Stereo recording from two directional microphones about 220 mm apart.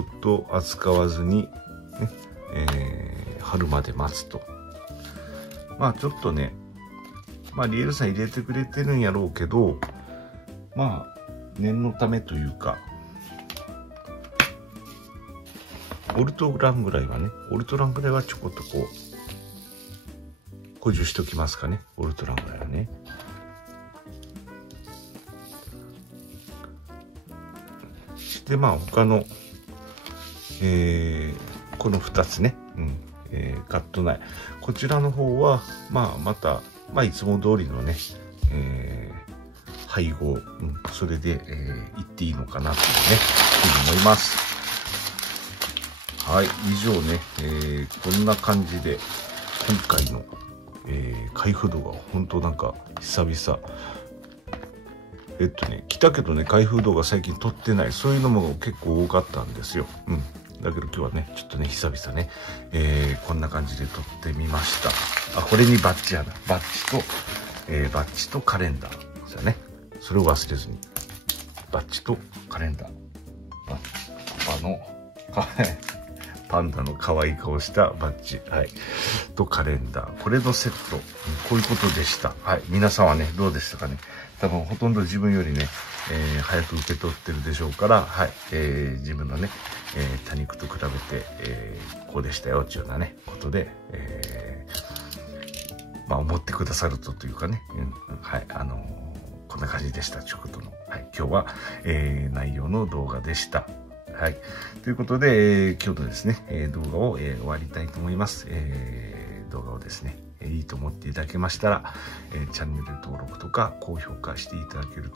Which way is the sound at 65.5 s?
20° right (ahead or behind).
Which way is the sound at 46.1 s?
20° right (ahead or behind).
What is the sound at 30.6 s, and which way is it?
Music, 30° right (ahead or behind).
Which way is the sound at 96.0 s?
15° right (ahead or behind).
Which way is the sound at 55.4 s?
25° right (ahead or behind).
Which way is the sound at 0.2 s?
25° right (ahead or behind).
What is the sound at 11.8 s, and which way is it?
Speech, 25° right (ahead or behind).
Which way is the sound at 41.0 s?
20° right (ahead or behind).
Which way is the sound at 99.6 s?
15° right (ahead or behind).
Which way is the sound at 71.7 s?
20° right (ahead or behind).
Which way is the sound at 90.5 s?
15° right (ahead or behind).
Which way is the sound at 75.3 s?
5° right (ahead or behind).